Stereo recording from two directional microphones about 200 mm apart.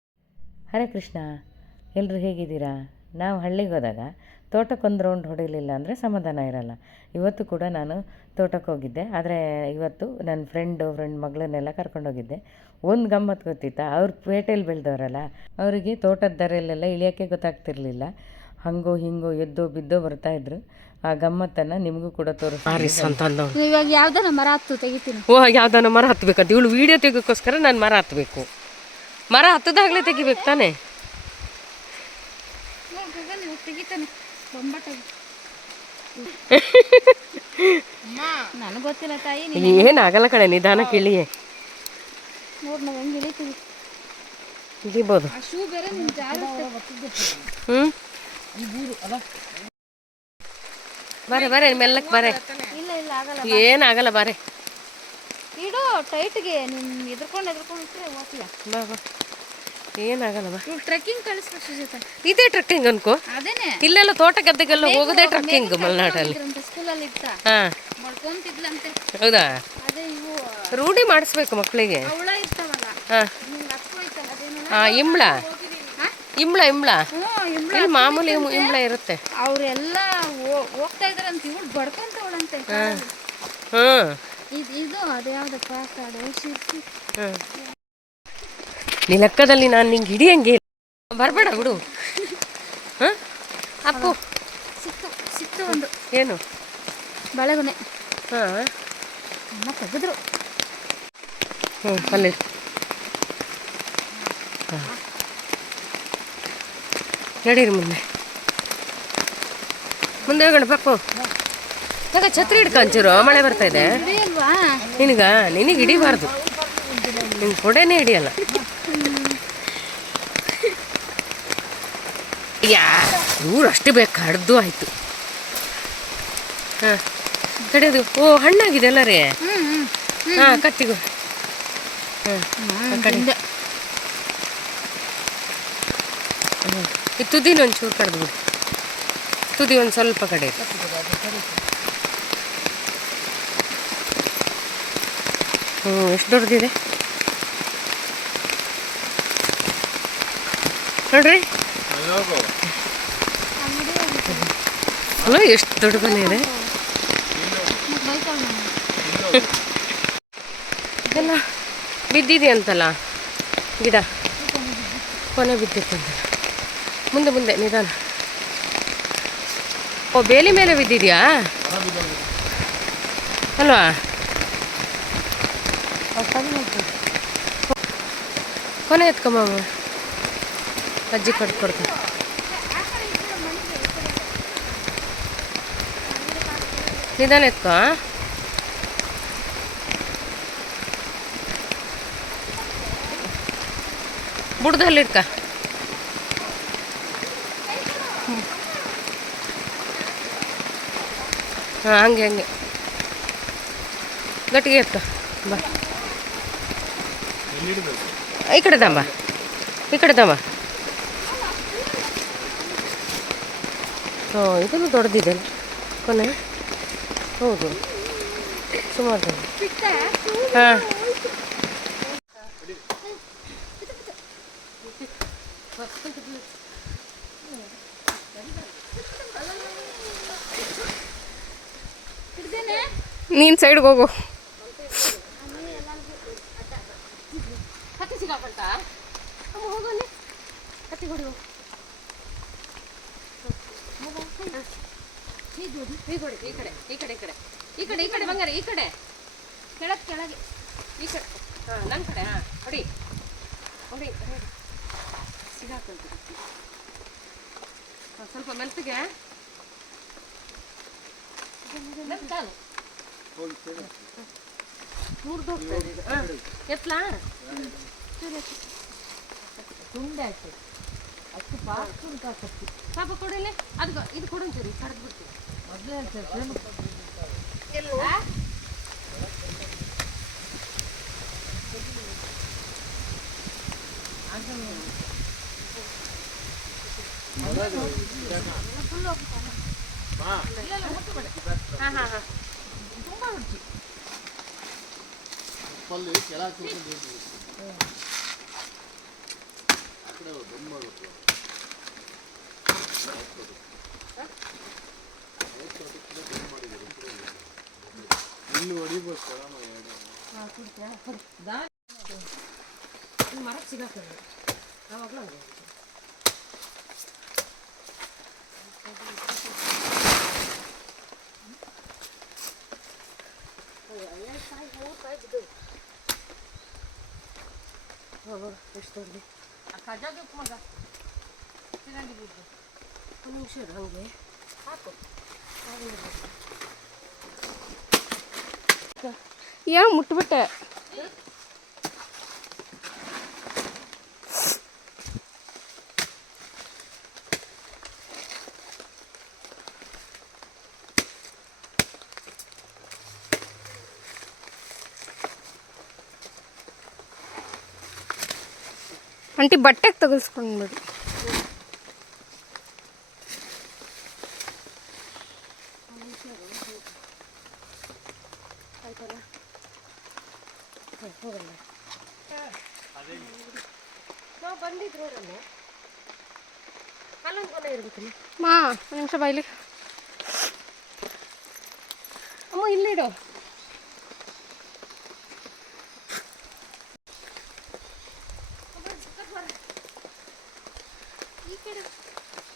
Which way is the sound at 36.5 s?
Centre (ahead or behind).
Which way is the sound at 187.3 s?
5° left (ahead or behind).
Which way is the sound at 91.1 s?
5° left (ahead or behind).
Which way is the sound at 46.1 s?
30° right (ahead or behind).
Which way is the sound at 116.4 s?
35° right (ahead or behind).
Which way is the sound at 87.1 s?
50° right (ahead or behind).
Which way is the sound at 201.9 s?
Centre (ahead or behind).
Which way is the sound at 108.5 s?
15° right (ahead or behind).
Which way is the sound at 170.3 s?
Centre (ahead or behind).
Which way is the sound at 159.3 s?
5° right (ahead or behind).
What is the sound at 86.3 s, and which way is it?
Speech, 25° right (ahead or behind).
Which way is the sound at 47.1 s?
Centre (ahead or behind).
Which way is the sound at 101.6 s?
15° right (ahead or behind).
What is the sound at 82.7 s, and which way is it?
Speech, 5° left (ahead or behind).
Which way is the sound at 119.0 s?
20° right (ahead or behind).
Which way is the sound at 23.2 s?
5° left (ahead or behind).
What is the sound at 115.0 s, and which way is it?
Speech, 10° left (ahead or behind).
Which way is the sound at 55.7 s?
5° left (ahead or behind).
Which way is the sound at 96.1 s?
10° left (ahead or behind).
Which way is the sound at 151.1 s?
5° right (ahead or behind).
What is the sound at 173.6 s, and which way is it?
Speech, centre (ahead or behind).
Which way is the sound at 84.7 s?
20° left (ahead or behind).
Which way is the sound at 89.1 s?
5° left (ahead or behind).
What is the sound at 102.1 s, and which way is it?
Speech, 10° right (ahead or behind).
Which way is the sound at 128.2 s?
5° left (ahead or behind).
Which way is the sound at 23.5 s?
20° left (ahead or behind).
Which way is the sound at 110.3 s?
10° left (ahead or behind).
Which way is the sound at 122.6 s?
10° left (ahead or behind).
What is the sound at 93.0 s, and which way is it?
Speech, 5° left (ahead or behind).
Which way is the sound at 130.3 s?
Centre (ahead or behind).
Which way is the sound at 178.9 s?
5° left (ahead or behind).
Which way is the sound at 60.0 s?
5° left (ahead or behind).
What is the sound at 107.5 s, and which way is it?
Speech, centre (ahead or behind).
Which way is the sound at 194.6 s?
Centre (ahead or behind).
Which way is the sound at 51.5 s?
5° left (ahead or behind).